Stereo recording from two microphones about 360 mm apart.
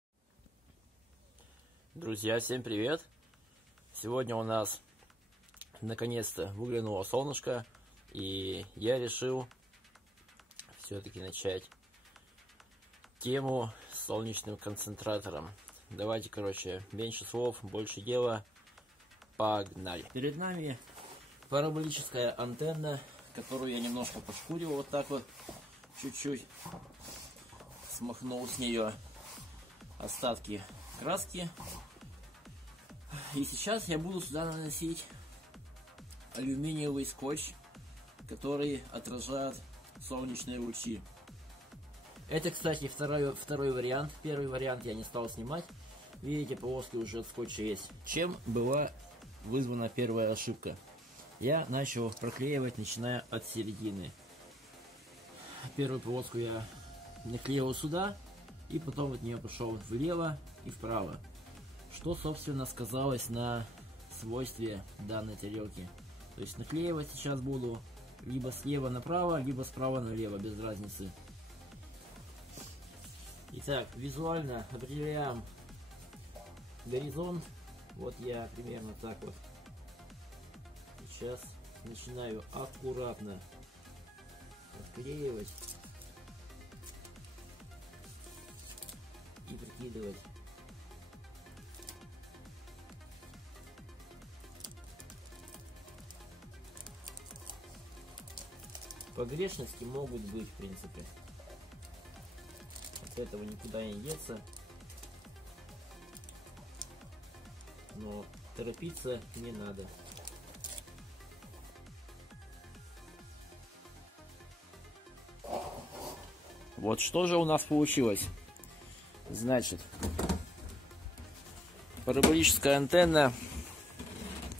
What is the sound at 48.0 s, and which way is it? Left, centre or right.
Speech, right.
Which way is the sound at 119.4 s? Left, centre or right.
Centre.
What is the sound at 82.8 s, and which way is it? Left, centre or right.
Speech, centre.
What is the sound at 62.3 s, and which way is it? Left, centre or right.
Speech, centre.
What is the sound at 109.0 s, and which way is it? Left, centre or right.
Speech, centre.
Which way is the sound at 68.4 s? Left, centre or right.
Centre.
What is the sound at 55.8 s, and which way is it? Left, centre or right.
Speech, centre.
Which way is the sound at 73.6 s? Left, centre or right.
Centre.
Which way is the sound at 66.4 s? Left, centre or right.
Centre.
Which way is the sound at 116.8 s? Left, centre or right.
Centre.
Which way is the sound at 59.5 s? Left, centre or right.
Centre.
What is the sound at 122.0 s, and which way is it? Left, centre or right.
Speech, centre.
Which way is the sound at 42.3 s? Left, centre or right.
Centre.